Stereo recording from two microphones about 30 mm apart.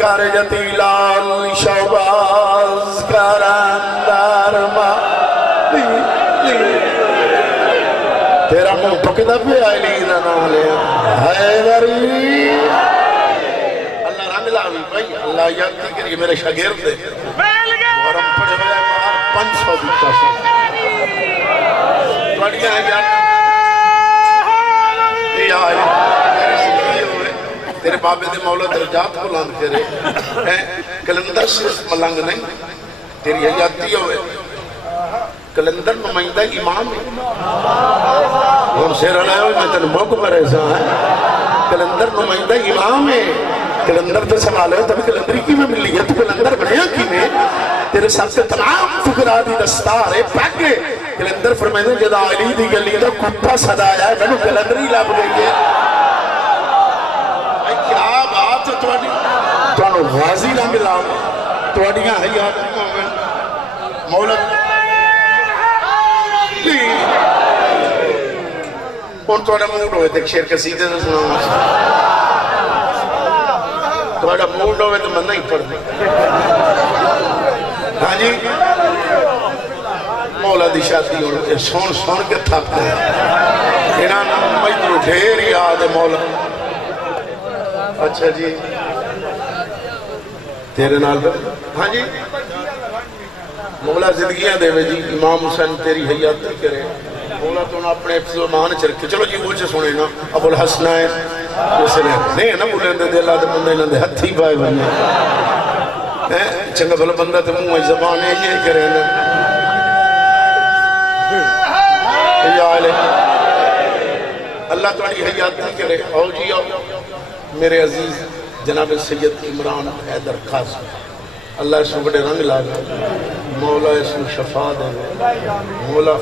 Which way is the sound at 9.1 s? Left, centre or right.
Right.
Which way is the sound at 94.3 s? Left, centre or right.
Right.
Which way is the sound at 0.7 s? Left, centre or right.
Right.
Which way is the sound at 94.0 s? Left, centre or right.
Right.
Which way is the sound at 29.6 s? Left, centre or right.
Centre.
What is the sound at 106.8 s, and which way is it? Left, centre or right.
A man's voice, centre.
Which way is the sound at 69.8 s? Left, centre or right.
Right.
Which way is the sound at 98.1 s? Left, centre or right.
Right.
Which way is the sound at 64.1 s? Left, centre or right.
Right.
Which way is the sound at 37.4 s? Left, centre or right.
Right.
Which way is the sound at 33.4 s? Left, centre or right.
Right.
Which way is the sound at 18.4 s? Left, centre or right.
Centre.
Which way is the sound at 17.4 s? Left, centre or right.
Centre.